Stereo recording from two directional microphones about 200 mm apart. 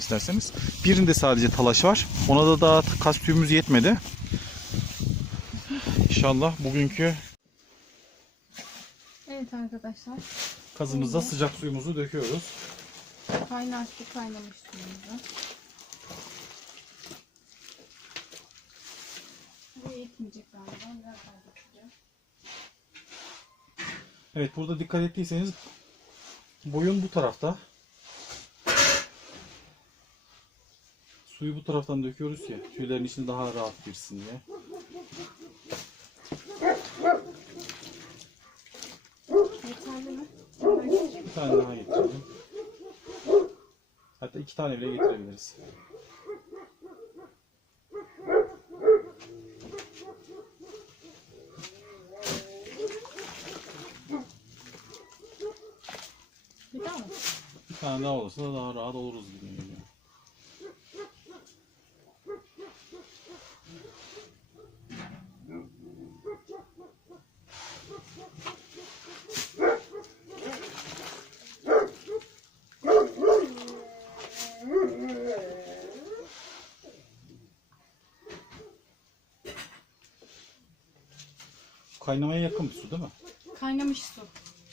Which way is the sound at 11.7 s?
20° right (ahead or behind).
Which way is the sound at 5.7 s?
Centre (ahead or behind).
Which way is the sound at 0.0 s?
15° left (ahead or behind).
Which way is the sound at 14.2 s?
10° left (ahead or behind).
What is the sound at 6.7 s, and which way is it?
Speech, centre (ahead or behind).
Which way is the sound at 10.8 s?
Centre (ahead or behind).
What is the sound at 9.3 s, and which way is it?
Speech, 15° left (ahead or behind).